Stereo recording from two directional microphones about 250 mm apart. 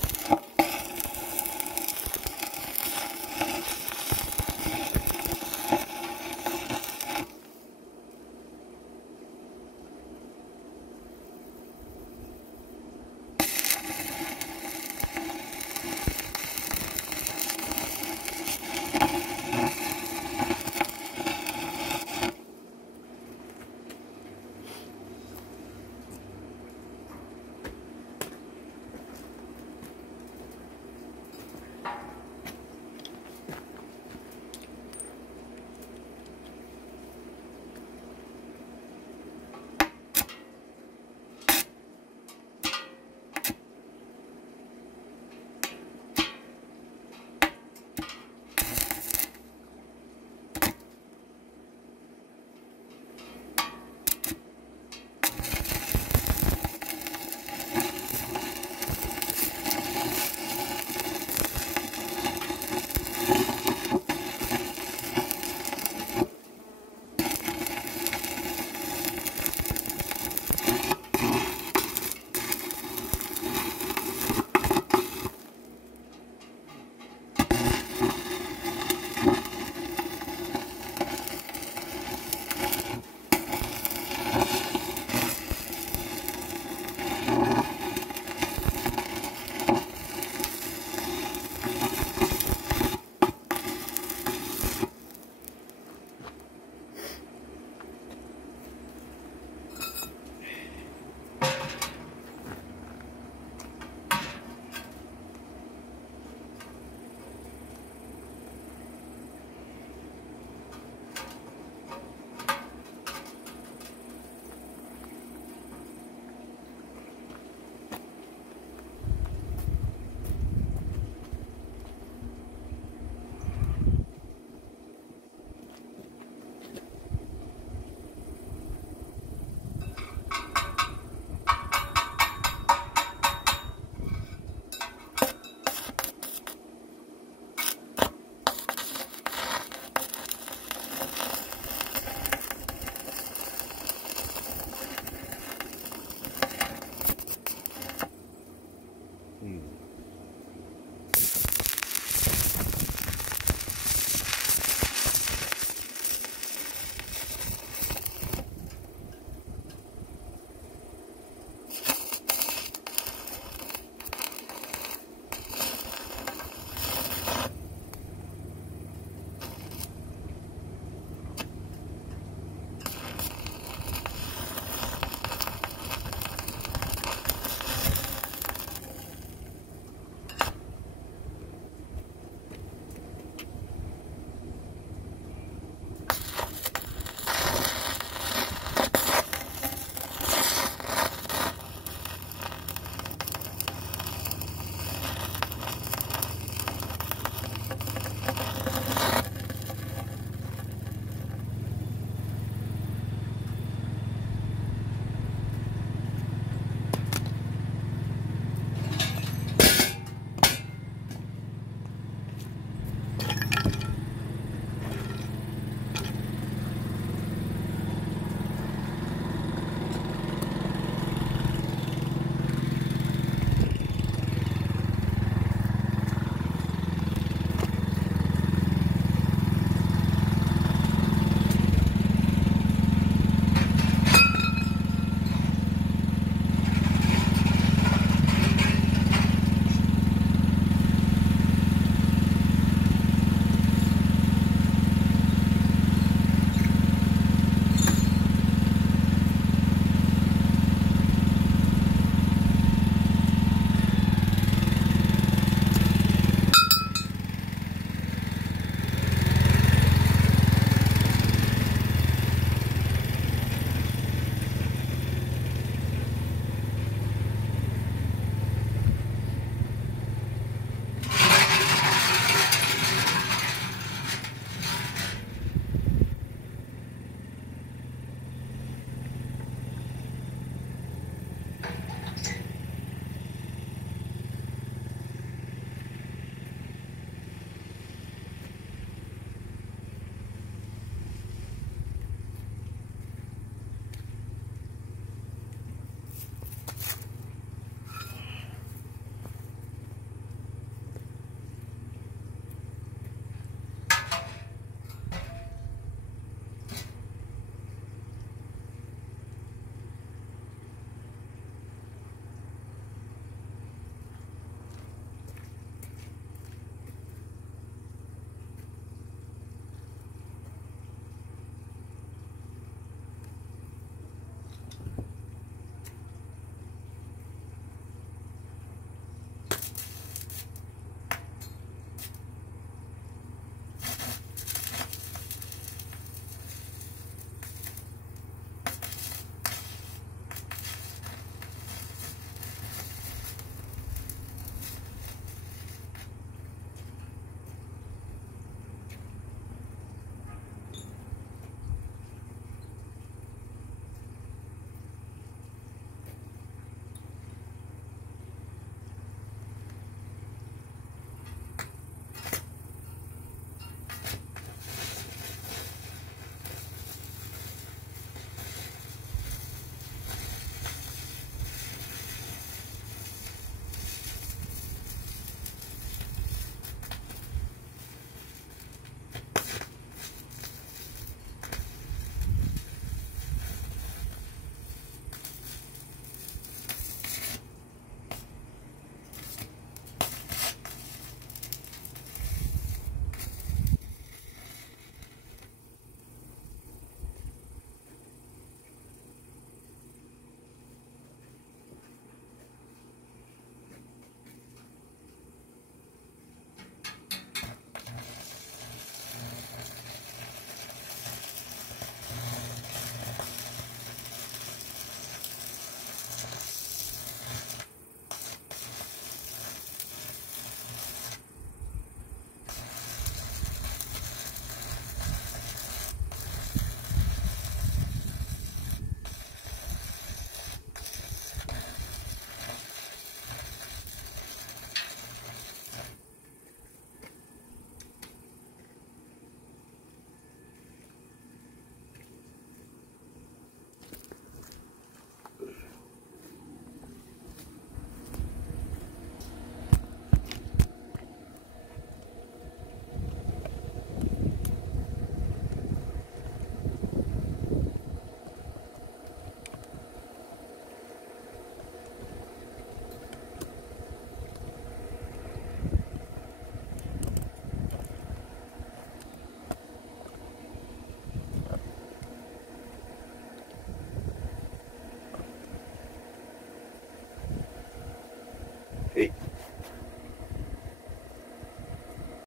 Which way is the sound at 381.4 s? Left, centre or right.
Left.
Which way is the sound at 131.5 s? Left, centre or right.
Centre.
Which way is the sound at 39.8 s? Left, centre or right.
Centre.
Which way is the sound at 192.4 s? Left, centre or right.
Centre.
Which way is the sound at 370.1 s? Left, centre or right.
Left.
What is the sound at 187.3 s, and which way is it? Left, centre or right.
Crushing, centre.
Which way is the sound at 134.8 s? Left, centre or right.
Centre.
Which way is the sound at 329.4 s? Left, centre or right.
Left.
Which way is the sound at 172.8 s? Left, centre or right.
Centre.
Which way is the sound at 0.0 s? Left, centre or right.
Centre.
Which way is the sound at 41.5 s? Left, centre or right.
Centre.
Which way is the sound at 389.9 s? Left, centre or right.
Left.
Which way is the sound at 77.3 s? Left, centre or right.
Centre.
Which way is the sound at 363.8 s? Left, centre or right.
Left.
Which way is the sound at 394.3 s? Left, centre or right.
Left.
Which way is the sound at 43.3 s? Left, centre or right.
Centre.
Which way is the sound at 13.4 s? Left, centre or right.
Centre.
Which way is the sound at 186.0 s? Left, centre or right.
Centre.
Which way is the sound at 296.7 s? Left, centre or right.
Centre.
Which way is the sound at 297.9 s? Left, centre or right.
Centre.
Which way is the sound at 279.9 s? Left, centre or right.
Left.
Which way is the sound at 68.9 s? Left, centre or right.
Centre.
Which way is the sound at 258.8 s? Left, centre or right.
Left.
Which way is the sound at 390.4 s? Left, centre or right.
Left.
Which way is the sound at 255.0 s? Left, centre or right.
Left.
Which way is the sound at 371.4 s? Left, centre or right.
Left.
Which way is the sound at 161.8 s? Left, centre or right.
Centre.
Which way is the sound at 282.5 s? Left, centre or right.
Left.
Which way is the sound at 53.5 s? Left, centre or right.
Centre.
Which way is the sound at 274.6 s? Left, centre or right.
Left.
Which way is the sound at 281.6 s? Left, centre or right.
Left.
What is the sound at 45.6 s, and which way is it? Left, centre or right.
Finger snapping, centre.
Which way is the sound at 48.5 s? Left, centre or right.
Centre.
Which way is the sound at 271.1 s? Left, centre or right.
Left.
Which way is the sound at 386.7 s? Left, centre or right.
Left.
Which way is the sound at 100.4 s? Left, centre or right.
Left.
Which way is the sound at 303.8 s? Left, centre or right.
Left.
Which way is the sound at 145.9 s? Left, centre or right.
Centre.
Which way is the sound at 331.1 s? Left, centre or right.
Left.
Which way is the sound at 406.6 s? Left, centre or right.
Left.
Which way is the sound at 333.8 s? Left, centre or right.
Left.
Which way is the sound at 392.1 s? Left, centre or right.
Left.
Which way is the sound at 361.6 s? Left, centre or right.
Left.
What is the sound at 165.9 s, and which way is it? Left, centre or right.
Wood, centre.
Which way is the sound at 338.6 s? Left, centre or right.
Left.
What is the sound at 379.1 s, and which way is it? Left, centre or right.
Shuffling cards, left.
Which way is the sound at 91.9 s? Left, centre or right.
Centre.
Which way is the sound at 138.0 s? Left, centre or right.
Centre.